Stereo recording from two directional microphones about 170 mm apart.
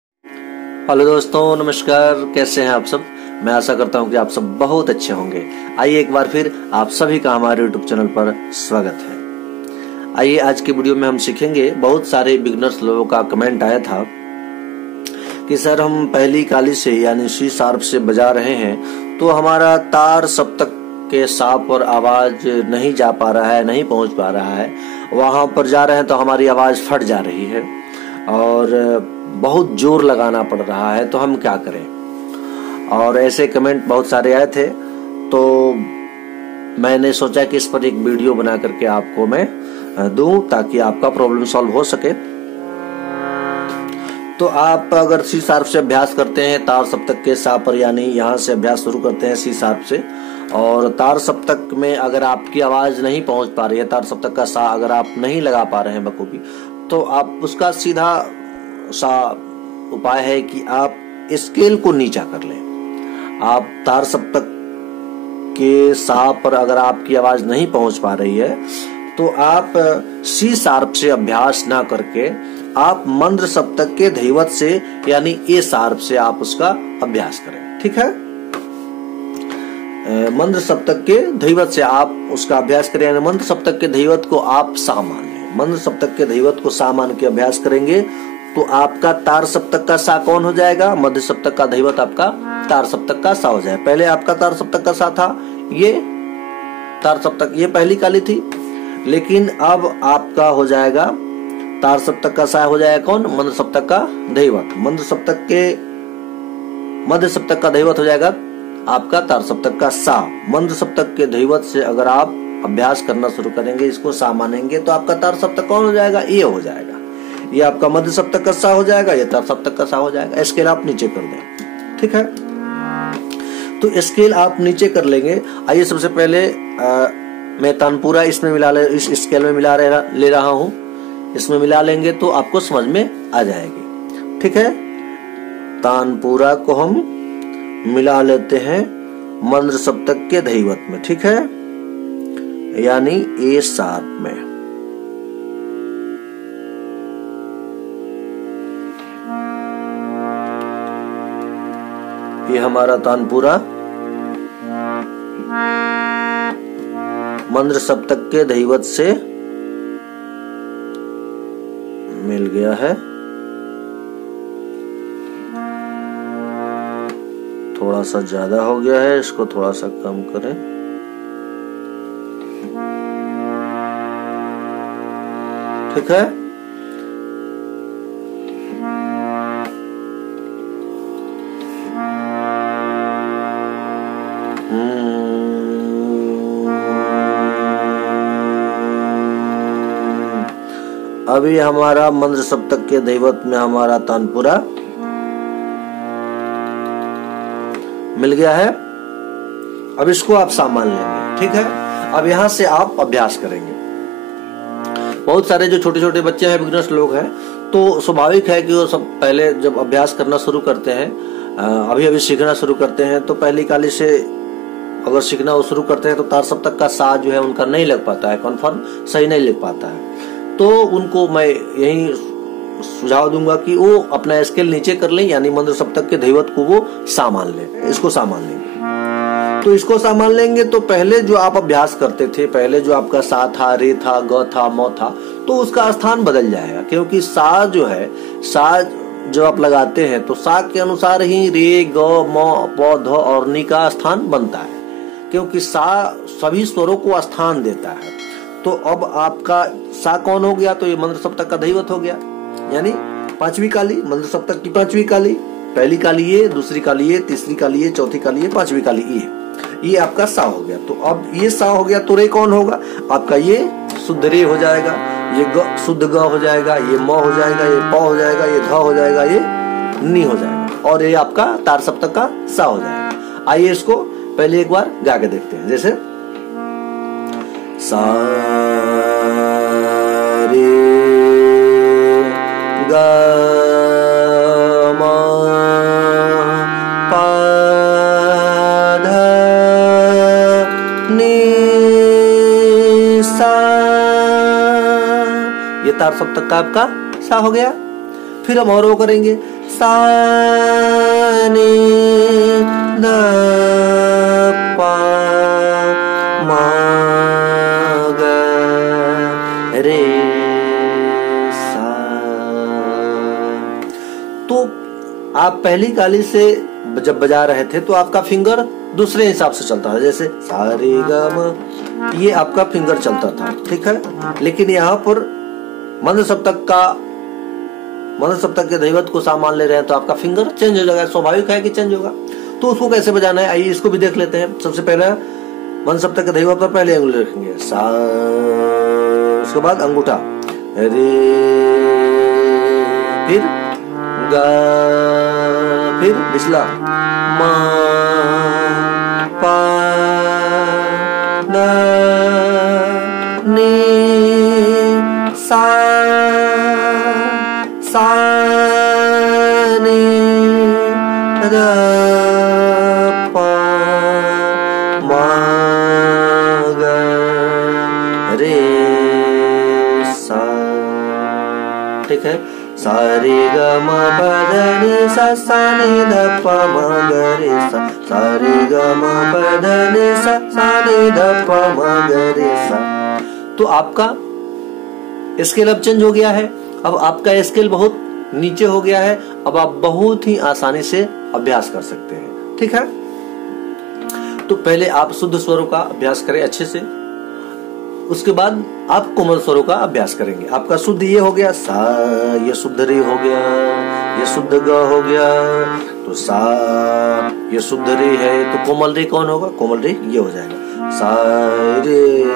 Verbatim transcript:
Hello दोस्तों, नमस्कार। कैसे हैं आप सब? मैं आशा करता हूं कि आप सब बहुत अच्छे होंगे। आइए एक बार फिर आप सभी का हमारे यूट्यूब चैनल पर स्वागत है। आइए आज की वीडियो में हम सीखेंगे, बहुत सारे बिगनर्स लोगों का कमेंट आया था कि सर हम पहली काली से यानी सी शार्प से बजा रहे हैं तो हमारा तार सप्तक के साफ और आवाज नहीं जा पा रहा है, नहीं पहुंच पा रहा है। वहां पर जा रहे हैं तो हमारी आवाज फट जा रही है और बहुत जोर लगाना पड़ रहा है, तो हम क्या करें? और ऐसे कमेंट बहुत सारे आए थे, तो मैंने सोचा कि इस पर एक वीडियो बना करके आपको मैं दूं ताकि आपका प्रॉब्लम सॉल्व हो सके। तो आप अगर सी शार्प से अभ्यास करते हैं, तार सप्तक के सा पर यानी यहाँ से अभ्यास शुरू करते हैं सी शार्प से, और तार सप्तक में अगर आपकी आवाज नहीं पहुंच पा रही है, तार सप्तक का सा अगर आप नहीं लगा पा रहे हैं बखूबी, तो आप उसका सीधा सा उपाय है कि आप स्केल को नीचा कर लें। आप तार सप्तक के सा पर अगर आपकी आवाज नहीं पहुंच पा रही है तो आप सी शार्प से अभ्यास ना करके आप मंद्र सप्तक के धैवत से यानी ए शार्प से आप उसका अभ्यास करें। ठीक है, मंद्र सप्तक के धैवत से आप उसका अभ्यास करें, यानी मंद्र सप्तक के धैवत को आप सा मान लें। मंद्र सप्तक के धैवत को सा मान के अभ्यास करेंगे तो आपका तार सप्तक का सा कौन हो जाएगा? मध्य सप्तक का धैवत आपका तार सप्तक का सा हो जाएगा। पहले आपका तार सप्तक का सा था, ये तार सप्तक, ये पहली काली थी, लेकिन अब आपका हो जाएगा तार सप्तक का सा हो जाएगा कौन? मंद्र सप्तक का धैवत। मंद्र सप्तक के मध्य सप्तक का धैवत हो जाएगा आपका तार सप्तक का सा। मंद्र सप्तक के धैवत से अगर आप अभ्यास करना शुरू करेंगे, इसको सा मानेंगे, तो आपका तार सप्तक कौन हो जाएगा? ये हो जाएगा। ये आपका मध्य सप्तक का सा हो जाएगा, ये तार सप्तक का सा हो जाएगा। स्केल आप नीचे कर दें। ठीक है, तो स्केल आप नीचे कर लेंगे। आइए सबसे पहले आ, मैं तानपुरा इसमें मिला ले, इस स्केल में मिला ले रहा हूं, इसमें मिला लेंगे तो आपको समझ में आ जाएगी। ठीक है, तानपुरा को हम मिला लेते हैं मंद्र सप्तक के धैवत में। ठीक है, यानी ए शार्प में। ये हमारा तानपुरा मंद्र सप्तक के धैवत से मिल गया है। थोड़ा सा ज्यादा हो गया है, इसको थोड़ा सा कम करें। ठीक है, अभी हमारा मंद्र सप्तक के धैवत में हमारा तानपुरा मिल गया है। अब इसको आप सा मान लेंगे। ठीक है, अब यहां से आप अभ्यास करेंगे। बहुत सारे जो छोटे छोटे बच्चे हैं, बिगिनर्स लोग हैं, तो स्वाभाविक है कि वो सब पहले जब अभ्यास करना शुरू करते हैं, अभी अभी सीखना शुरू करते हैं, तो पहली काली से अगर सीखना वो शुरू करते हैं तो तार सप्तक का सा जो है उनका नहीं लग पाता है, कन्फर्म सही नहीं लग पाता है। तो उनको मैं यही सुझाव दूंगा कि वो अपना स्केल नीचे कर लें, यानी मंत्र सप्तक के धैवत को वो सामान लें, इसको सामान लेंगे। तो इसको सामान लेंगे तो पहले जो आप अभ्यास करते थे, पहले जो आपका सा था, रे था, ग था, म था, तो उसका स्थान बदल जाएगा, क्योंकि सा जो है, सा जब आप लगाते हैं तो सा के अनुसार ही रे, ग, म, प, ध और नी का स्थान बनता है, क्योंकि सा सभी स्वरों को स्थान देता है। तो अब आपका सा कौन हो गया? तो ये मंत्र सप्तक का धैवत हो गया, यानी पांचवी काली, मंत्र सप्तक की पांचवी काली। पहली काली ये, दूसरी काली ये, तीसरी काली ये, चौथी काली ये, पांचवी काली ये, ये आपका सा हो गया। तो अब ये सा हो गया तो रे कौन होगा? आपका ये शुद्ध रे हो जाएगा, ये ग शुद्ध ग हो जाएगा, ये म हो जाएगा, ये प हो जाएगा, ये ध हो जाएगा, ये नी हो जाएगा, और ये आपका तार सप्तक का सा हो जाएगा। आइए इसको पहले एक बार गा के देखते हैं, जैसे सा रे ग म प ध नि सा, ये तार सप्तक का आपका सा हो गया। फिर हम और वो करेंगे सा नि ध प म ग रे सा। तो आप पहली काली से जब बजा रहे थे तो आपका फिंगर दूसरे हिसाब से चलता था, जैसे सा रे ग म, ये आपका फिंगर चलता था, ठीक है। लेकिन यहाँ पर मंत्र सप्तक का मंत्र सप्तक के धैवत को सामान ले रहे हैं तो आपका फिंगर चेंज हो जाएगा, स्वाभाविक है कि चेंज होगा। तो उसको कैसे बजाना है, आइए इसको भी देख लेते हैं। सबसे पहले मंत्र सप्तक के धैवत पर पहले अंगुली रखेंगे सा, उसके बाद अंगूठा रे, फिर गा, फिर बिस्ला मा पा ना नी सा सा नी रा पा मा गा रे सा, ठीक है। सा रे ग म प ध नि सा, सा नि ध प म ग रे सा, सा रे ग म प ध नि सा, सा नि ध प म ग रे सा। तो आपका स्केल अब चेंज हो गया है, अब आपका स्केल बहुत नीचे हो गया है, अब आप बहुत ही आसानी से अभ्यास कर सकते हैं, ठीक है। तो पहले आप शुद्ध स्वरों का अभ्यास करें अच्छे से, उसके बाद आप कोमल स्वरों का अभ्यास करेंगे। आपका शुद्ध ये हो गया सा, ये शुद्ध रे हो गया, ये शुद्ध ग हो गया, तो सा ये शुद्ध रे है, तो कोमल रे कौन होगा? कोमल रे ये हो जाएगा सा रे।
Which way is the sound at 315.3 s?
35° left (ahead or behind).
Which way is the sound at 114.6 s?
60° left (ahead or behind).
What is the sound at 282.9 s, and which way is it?
Mantra, 35° left (ahead or behind).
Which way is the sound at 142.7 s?
15° left (ahead or behind).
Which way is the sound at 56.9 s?
35° left (ahead or behind).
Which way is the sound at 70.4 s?
35° left (ahead or behind).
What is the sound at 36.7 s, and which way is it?
Speech, 25° left (ahead or behind).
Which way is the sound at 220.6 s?
45° left (ahead or behind).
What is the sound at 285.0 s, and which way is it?
Music, 30° left (ahead or behind).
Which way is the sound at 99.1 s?
45° left (ahead or behind).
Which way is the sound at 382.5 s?
5° left (ahead or behind).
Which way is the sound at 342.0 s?
10° left (ahead or behind).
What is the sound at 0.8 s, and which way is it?
Speech, 30° left (ahead or behind).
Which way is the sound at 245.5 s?
25° left (ahead or behind).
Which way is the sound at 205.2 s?
25° left (ahead or behind).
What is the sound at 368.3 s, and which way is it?
Music, 30° left (ahead or behind).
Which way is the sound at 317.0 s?
25° left (ahead or behind).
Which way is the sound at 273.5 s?
40° left (ahead or behind).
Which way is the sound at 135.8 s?
20° left (ahead or behind).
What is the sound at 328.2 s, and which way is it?
A man's voice, 40° left (ahead or behind).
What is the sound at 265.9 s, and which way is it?
A man's voice, 30° left (ahead or behind).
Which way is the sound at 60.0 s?
20° left (ahead or behind).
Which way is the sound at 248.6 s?
35° left (ahead or behind).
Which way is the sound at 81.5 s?
25° left (ahead or behind).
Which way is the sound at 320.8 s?
35° left (ahead or behind).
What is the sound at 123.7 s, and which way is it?
Speech, 40° left (ahead or behind).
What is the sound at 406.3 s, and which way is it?
Speech, 35° left (ahead or behind).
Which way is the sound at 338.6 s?
10° left (ahead or behind).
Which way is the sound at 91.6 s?
30° left (ahead or behind).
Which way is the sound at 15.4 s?
40° left (ahead or behind).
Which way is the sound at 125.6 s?
25° left (ahead or behind).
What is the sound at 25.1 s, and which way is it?
Speech, 35° left (ahead or behind).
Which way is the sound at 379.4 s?
35° left (ahead or behind).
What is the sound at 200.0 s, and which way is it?
A man's voice, 35° left (ahead or behind).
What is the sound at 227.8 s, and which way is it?
Speech, 35° left (ahead or behind).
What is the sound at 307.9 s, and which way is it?
Mantra, 25° left (ahead or behind).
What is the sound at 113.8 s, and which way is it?
Speech, 45° left (ahead or behind).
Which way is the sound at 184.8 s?
30° left (ahead or behind).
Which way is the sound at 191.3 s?
15° left (ahead or behind).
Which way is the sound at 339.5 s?
35° left (ahead or behind).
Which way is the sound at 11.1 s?
25° left (ahead or behind).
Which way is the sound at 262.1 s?
20° left (ahead or behind).